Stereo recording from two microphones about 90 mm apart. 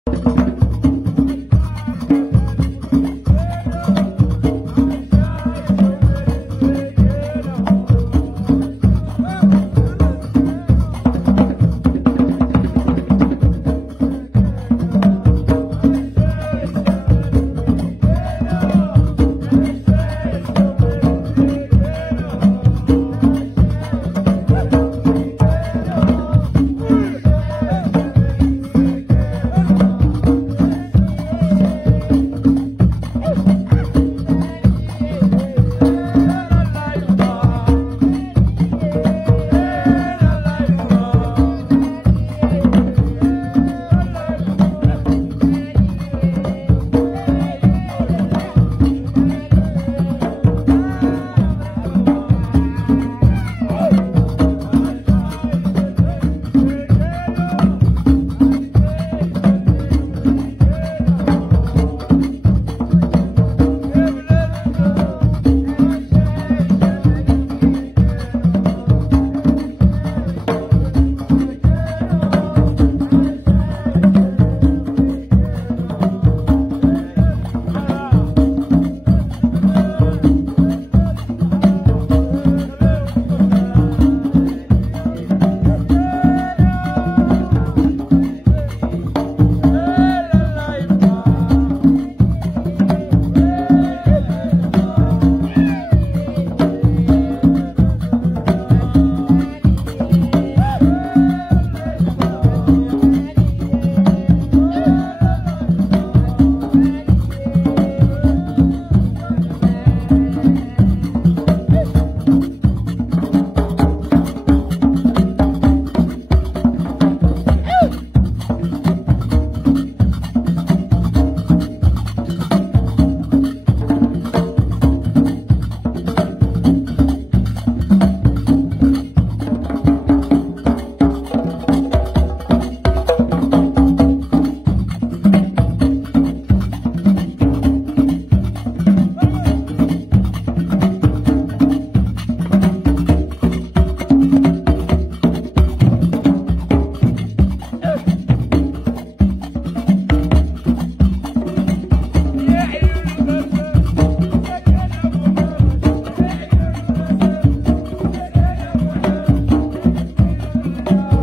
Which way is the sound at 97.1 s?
Centre (ahead or behind).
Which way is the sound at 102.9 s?
Centre (ahead or behind).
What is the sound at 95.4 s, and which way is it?
Music, 10° right (ahead or behind).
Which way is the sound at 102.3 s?
15° left (ahead or behind).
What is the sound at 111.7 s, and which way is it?
Music, centre (ahead or behind).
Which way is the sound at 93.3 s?
5° left (ahead or behind).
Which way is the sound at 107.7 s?
5° left (ahead or behind).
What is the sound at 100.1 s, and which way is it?
Music, 5° left (ahead or behind).